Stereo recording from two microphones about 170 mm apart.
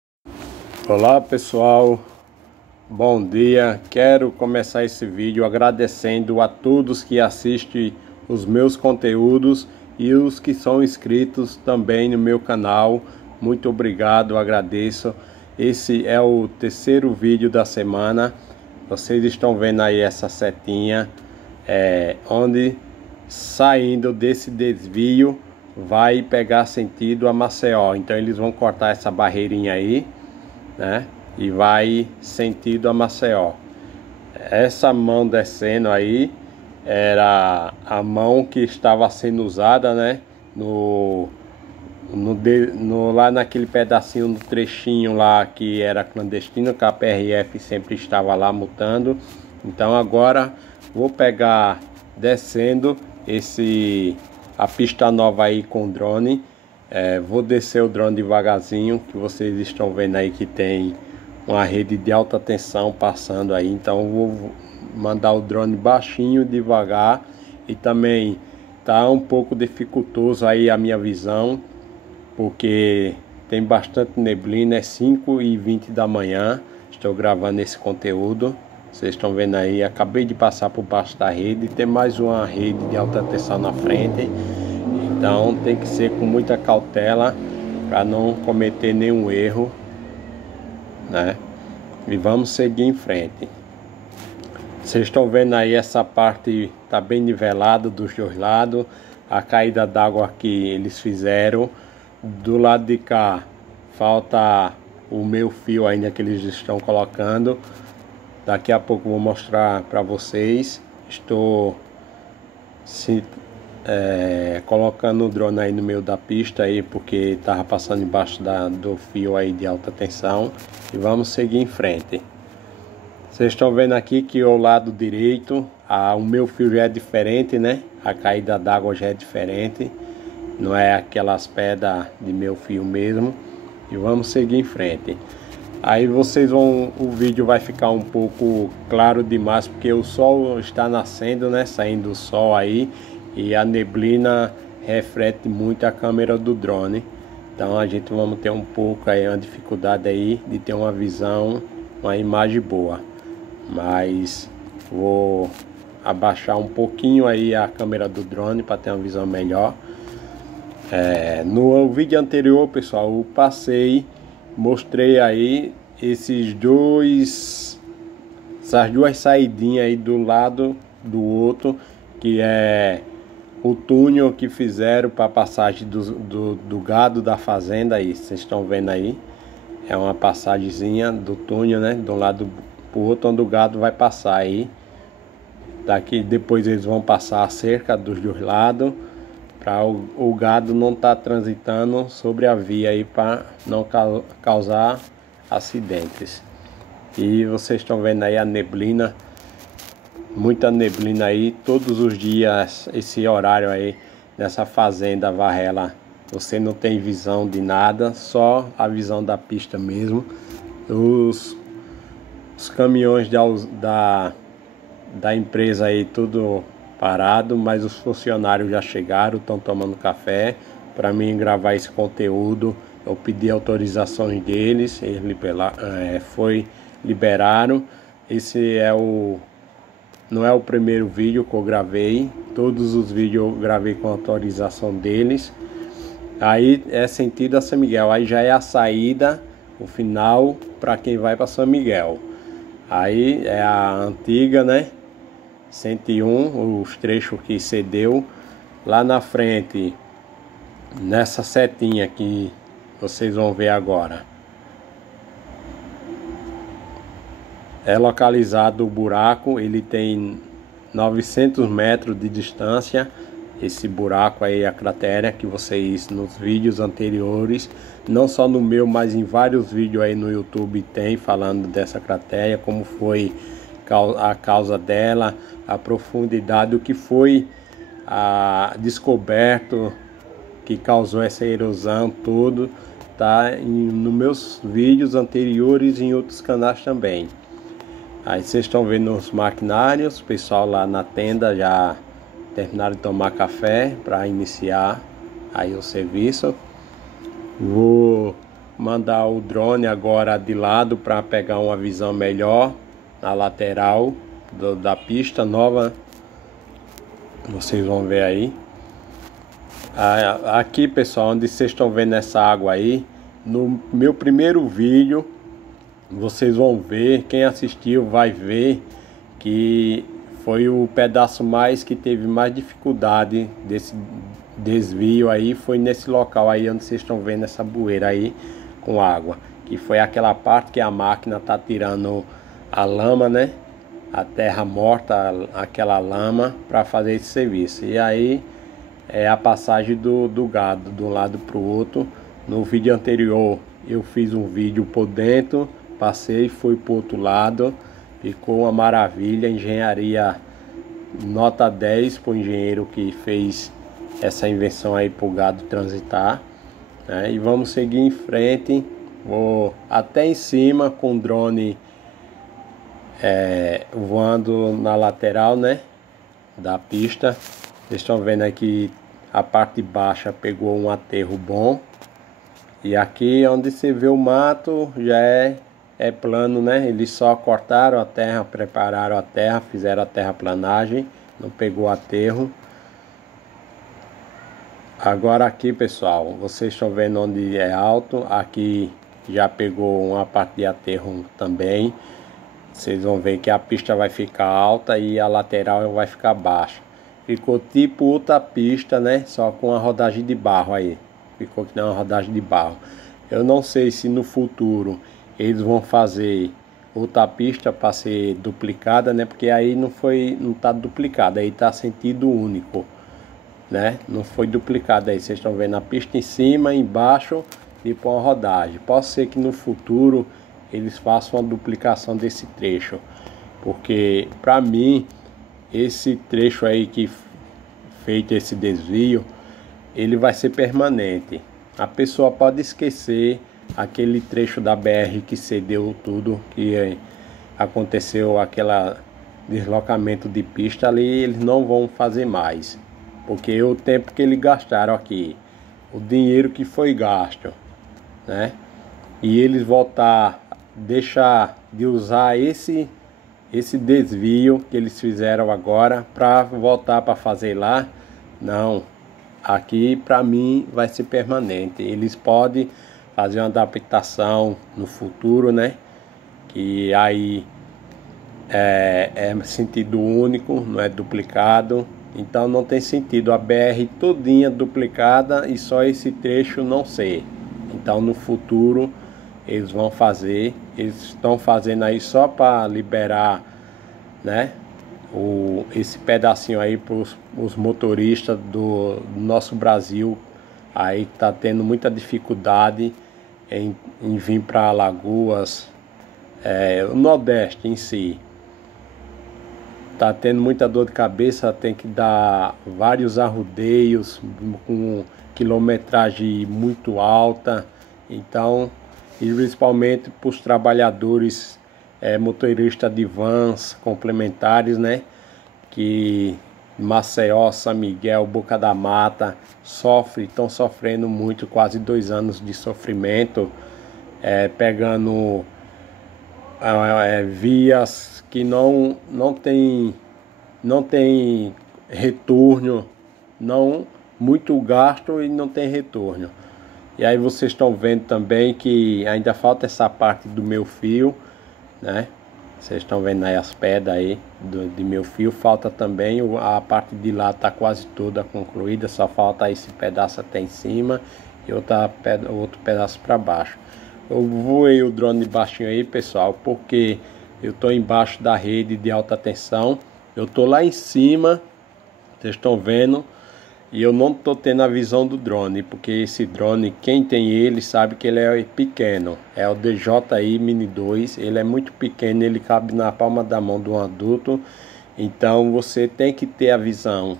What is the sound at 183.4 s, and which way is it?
Speech, 5° left (ahead or behind).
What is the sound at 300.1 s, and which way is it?
Speech, 15° left (ahead or behind).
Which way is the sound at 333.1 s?
10° left (ahead or behind).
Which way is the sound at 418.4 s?
10° left (ahead or behind).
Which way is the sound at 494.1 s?
10° left (ahead or behind).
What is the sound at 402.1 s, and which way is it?
Speech, 10° left (ahead or behind).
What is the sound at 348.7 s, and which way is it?
Speech, 10° left (ahead or behind).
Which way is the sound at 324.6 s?
10° left (ahead or behind).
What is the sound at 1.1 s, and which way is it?
Speech, 15° left (ahead or behind).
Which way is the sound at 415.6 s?
10° left (ahead or behind).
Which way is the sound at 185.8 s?
5° left (ahead or behind).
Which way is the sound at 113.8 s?
5° left (ahead or behind).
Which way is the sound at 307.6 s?
15° left (ahead or behind).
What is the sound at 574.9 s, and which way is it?
Speech, 10° left (ahead or behind).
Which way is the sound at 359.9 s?
10° left (ahead or behind).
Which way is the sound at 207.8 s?
15° left (ahead or behind).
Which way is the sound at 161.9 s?
5° left (ahead or behind).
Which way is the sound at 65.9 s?
5° left (ahead or behind).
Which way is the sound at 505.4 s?
15° left (ahead or behind).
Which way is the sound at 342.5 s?
10° left (ahead or behind).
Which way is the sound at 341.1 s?
10° left (ahead or behind).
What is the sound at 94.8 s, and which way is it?
Speech, 10° left (ahead or behind).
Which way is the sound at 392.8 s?
10° left (ahead or behind).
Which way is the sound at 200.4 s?
20° left (ahead or behind).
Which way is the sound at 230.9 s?
15° left (ahead or behind).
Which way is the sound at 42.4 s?
10° left (ahead or behind).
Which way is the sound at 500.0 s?
10° left (ahead or behind).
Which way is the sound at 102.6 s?
5° left (ahead or behind).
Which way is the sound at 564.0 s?
10° left (ahead or behind).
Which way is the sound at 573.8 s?
25° right (ahead or behind).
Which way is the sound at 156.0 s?
Centre (ahead or behind).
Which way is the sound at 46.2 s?
10° left (ahead or behind).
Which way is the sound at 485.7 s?
10° left (ahead or behind).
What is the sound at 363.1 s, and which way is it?
Speech, 10° left (ahead or behind).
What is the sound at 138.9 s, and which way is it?
Speech, centre (ahead or behind).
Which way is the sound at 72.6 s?
5° left (ahead or behind).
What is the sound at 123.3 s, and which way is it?
Speech, 10° left (ahead or behind).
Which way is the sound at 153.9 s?
Centre (ahead or behind).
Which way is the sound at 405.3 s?
10° left (ahead or behind).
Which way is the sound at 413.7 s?
10° left (ahead or behind).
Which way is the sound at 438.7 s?
10° left (ahead or behind).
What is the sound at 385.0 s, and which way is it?
Speech, 10° left (ahead or behind).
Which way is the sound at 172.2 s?
5° left (ahead or behind).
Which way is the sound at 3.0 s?
10° left (ahead or behind).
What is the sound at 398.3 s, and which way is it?
Speech, 10° left (ahead or behind).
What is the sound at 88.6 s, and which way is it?
Speech, 5° left (ahead or behind).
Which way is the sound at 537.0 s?
10° left (ahead or behind).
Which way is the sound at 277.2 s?
15° left (ahead or behind).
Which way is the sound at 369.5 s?
10° left (ahead or behind).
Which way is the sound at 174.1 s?
5° left (ahead or behind).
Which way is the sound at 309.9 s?
10° left (ahead or behind).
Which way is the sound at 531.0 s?
10° left (ahead or behind).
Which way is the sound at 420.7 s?
10° left (ahead or behind).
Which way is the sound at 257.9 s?
10° left (ahead or behind).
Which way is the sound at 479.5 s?
10° left (ahead or behind).